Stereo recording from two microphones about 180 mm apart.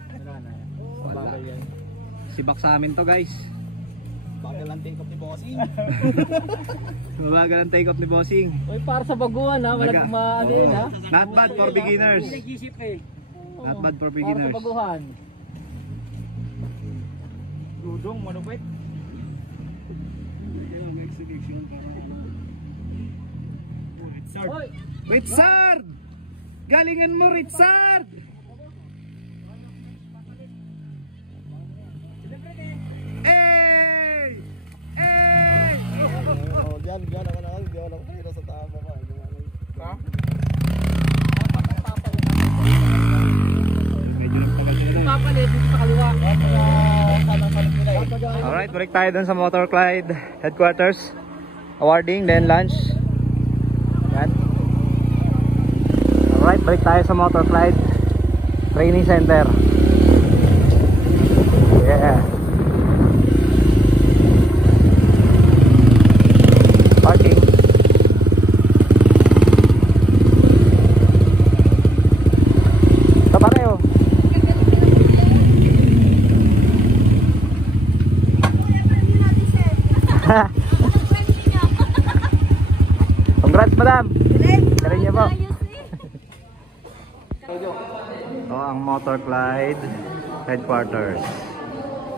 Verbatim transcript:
Wala na. Wala. Sibak sa amin to guys. Bagal ang take off ni Bossing. Bagal ang take off ni Bossing. Uy, para sa baguhan ha, wala kong maano yun ha. Not bad for beginners. Not bad for beginners. Para sa baguhan. Dudong, manupit. Richard! Galingan mo, Richard! Hey! Hey! Oh, diyan, diyan ako na, diyan ako kaya sa tama ka. Ha? Medyo nagtagal sila. Papalit dito sa kaliwa. Alright, balik tayo dun sa Motor Clyde headquarters. Awarding, then lunch. Yan. Alright, balik tayo sa Motor Clyde Training Center. Yeah. Parking. Ito pa kayo. Congrats madam. Kaya niya po. Ito ang Motor Clyde headquarters.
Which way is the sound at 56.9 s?
5° left (ahead or behind).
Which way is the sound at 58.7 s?
5° left (ahead or behind).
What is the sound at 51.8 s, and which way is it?
Speech, 20° left (ahead or behind).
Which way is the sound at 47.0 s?
Centre (ahead or behind).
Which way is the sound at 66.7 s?
25° right (ahead or behind).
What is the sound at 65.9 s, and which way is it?
Vehicle, 5° right (ahead or behind).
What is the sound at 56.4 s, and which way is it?
Vehicle, 5° right (ahead or behind).